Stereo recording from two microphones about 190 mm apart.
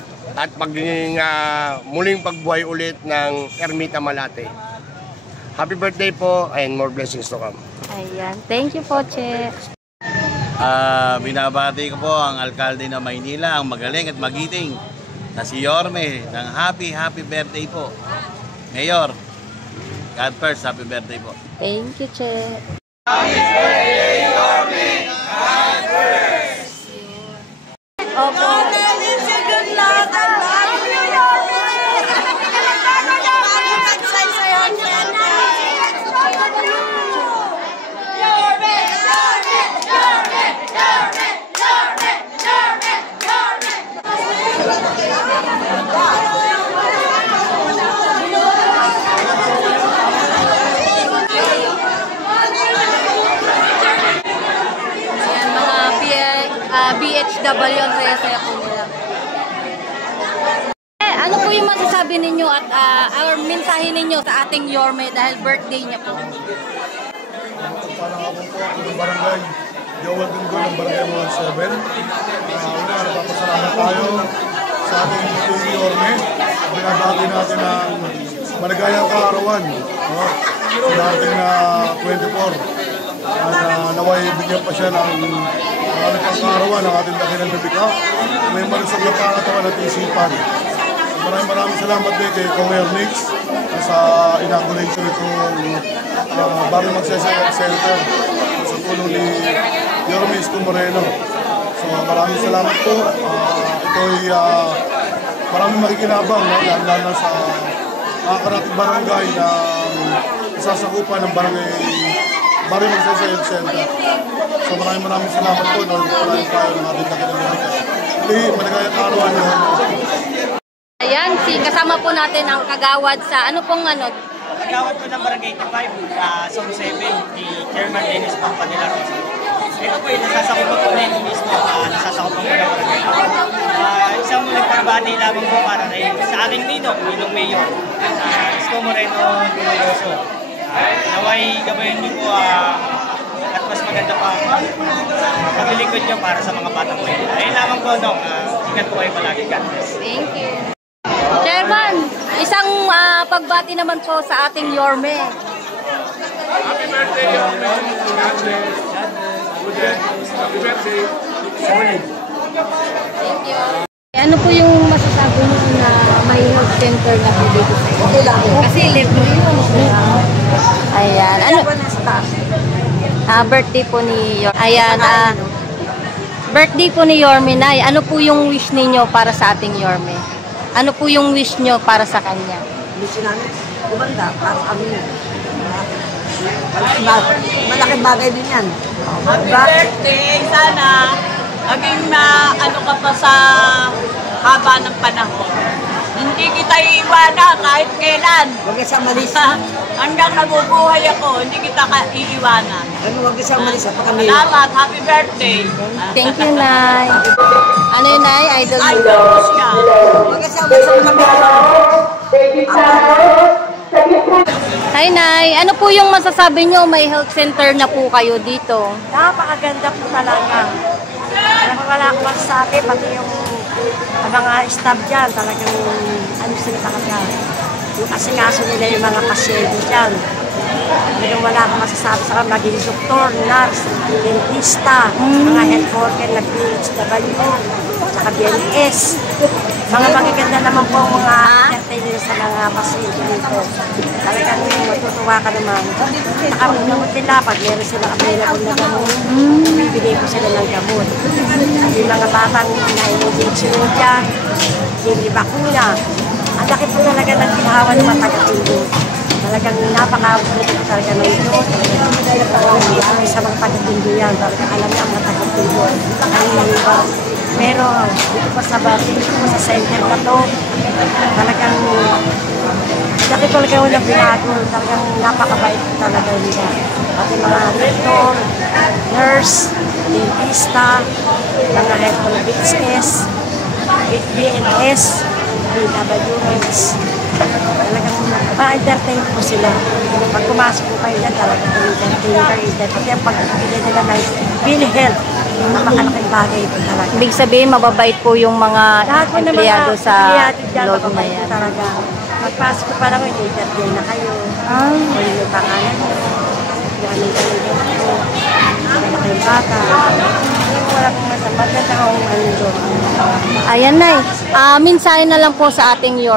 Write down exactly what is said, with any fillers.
at pagiging uh, muling pagbuhay ulit ng Ermita Malate. Happy birthday po and more blessings to come. Ayan, thank you po, Che. Uh, binabati ko po ang alkalde ng Maynila, ang magaling at magiting na si Yorme ng happy, happy birthday po. Mayor, God first, happy birthday po. Thank you, Che. Happy birthday, Yorme! God first! Opo. Good luck! I love you, Yorme! B H W ang saya-saya po nila. Eh, ano po yung masasabi ninyo at uh, our mensahe ninyo sa ating Yorme dahil birthday niya po? Parang ako po ang barangay Joel Dunggo ng barangay one oh seven. Uh, una, napapasalamat tayo sa ating King Yorme. Binabati natin ang maligayang kaarawan no? sa ating uh, twenty-four. At uh, naway bigyan pa siya ng ano pang kaarawan ng ating dakilang bibika. May malusog na pangatawan at isipan. Maraming maraming salamat din kay Mayor Nix sa inauguration itong uh, Barrio Magsaysay Center sa tulong ni Yorme Isko Moreno. So maraming salamat po. Uh, ito'y uh, maraming makikinabang no? lalo sa uh, karating barangay na isasakupan ng barangay Barrio Magsaysay Center. So maraming maraming salamat po na maraming tayo ng ating dakilang bibika. Hindi, maligayang kaarawan niyo. Ayan, si kasama po natin ang kagawad sa ano pong ano? Kagawad po ng Barangay eighty-five sa Zone seven, si Chairman Dennis Pampanila Rosa. Ito po yung nasasakupan po na yung mismo, uh, nasasakupan po ng Barangay. Uh, isang mulang parbati lamang po para rin sa aking ninong, ninong Mayor, uh, Isko Moreno Dumayoso. Uh, naway gabayan niyo po uh, at mas maganda pa paglilikod niyo para sa mga batang Maynila. Ayun lamang po, no, uh, ingat po kayo palagi. God bless. Thank you. Chairman, isang uh, pagbati naman po sa ating Yorme. Happy birthday, Yorme! Ano po yung masasabi mo na may health center na po dito sa inyo? Okay lang. Kasi libre yun. Ayan. Ano? Ah, birthday po ni Yorme. Ayan. Ah, birthday po ni Yorme, Nay. Ano po yung wish ninyo para sa ating Yorme? Ano po yung wish nyo para sa kanya? Wish namin, kumanda, para kami. Malaking bagay din yan. Happy birthday! Sana maging na ano ka pa sa haba ng panahon. Hindi kita iiwanan kahit kailan. Huwag ka sa malisa. Hanggang nabubuhay ako, hindi kita iiwanan. Ano, huwag ka sa malisa. Salamat, happy birthday. Thank you, Nay. Ano yun, Nay? Idol mo. Idol mo siya. Huwag ka sa malisa. Hi, Nay. Ano po yung masasabi nyo? May health center na po kayo dito. Napakaganda po talaga. Alam ko wala akong masasabi, pati yung mga staff dyan, talagang ano sila talaga. Yung kasing-aso nila yung mga pasyente dyan. Talagang wala akong masasabi sa maging doktor, nurse, dentista, mm. mga health worker na P H W, saka B L S. Mga magaganda naman po mga entertainer sa mga pasyente dito. Talagang matutuwa ka naman. Saka naman nila, pag meron sila available na gamot, bibigay ko sila ng gamot. At yung mga batang na-engage mo dyan, libre bakuna. Ang laki po talaga ng ginawa ng mga taga-tulo. Talagang napaka-ulit po talaga na ito. Talagang sa mga taga-tulo yan. Talagang alam niya ang mga taga-tulo. Pero dito pa sa batin, dito pa sa center na to, talagang laki talaga walang binago, talagang napakabait talaga nila. Pati mga doctor, nurse, dentista, mga health B H S, B N S, B W S. Talagang ma-entertain po sila. Pag pumasok po kayo dyan, talagang entertain kayo. Pati ang pag-ibigay nila ng PhilHealth, napakalaking bagay po talaga. Ibig sabihin, mababait po yung mga empleyado sa loob na yan. Pagpasok ko pa lang, i-interview na kayo. Ah. Kung yung pangalan nyo. Yung anong galing ko. Yung kayong bata. Walang masama. Maganda akong ano. Ayan, Nay. Uh, minsahe na lang po sa ating Yorme.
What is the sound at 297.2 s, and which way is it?
Speech, 10° right (ahead or behind).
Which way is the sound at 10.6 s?
5° left (ahead or behind).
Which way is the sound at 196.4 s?
5° right (ahead or behind).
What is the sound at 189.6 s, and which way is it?
Speech, 15° right (ahead or behind).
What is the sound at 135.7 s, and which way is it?
Chatter, centre (ahead or behind).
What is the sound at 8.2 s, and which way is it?
Speech, 5° right (ahead or behind).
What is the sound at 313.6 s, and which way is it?
A woman's voice, 15° right (ahead or behind).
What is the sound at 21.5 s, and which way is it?
A child's voice, 20° right (ahead or behind).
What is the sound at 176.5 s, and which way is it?
Speech, 5° right (ahead or behind).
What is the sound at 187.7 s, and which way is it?
A woman's voice, 10° left (ahead or behind).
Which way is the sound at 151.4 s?
5° right (ahead or behind).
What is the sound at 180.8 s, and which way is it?
Speech, 5° left (ahead or behind).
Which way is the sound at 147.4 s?
Centre (ahead or behind).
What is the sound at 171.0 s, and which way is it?
Speech, 15° left (ahead or behind).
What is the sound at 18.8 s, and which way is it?
Speech, 5° left (ahead or behind).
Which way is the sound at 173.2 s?
10° left (ahead or behind).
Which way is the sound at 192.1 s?
5° right (ahead or behind).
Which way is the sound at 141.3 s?
5° left (ahead or behind).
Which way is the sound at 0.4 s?
5° left (ahead or behind).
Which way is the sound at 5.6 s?
5° left (ahead or behind).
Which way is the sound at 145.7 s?
5° left (ahead or behind).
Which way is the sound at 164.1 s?
65° right (ahead or behind).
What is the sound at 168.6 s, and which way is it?
Speech, 45° right (ahead or behind).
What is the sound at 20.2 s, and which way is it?
Speech, centre (ahead or behind).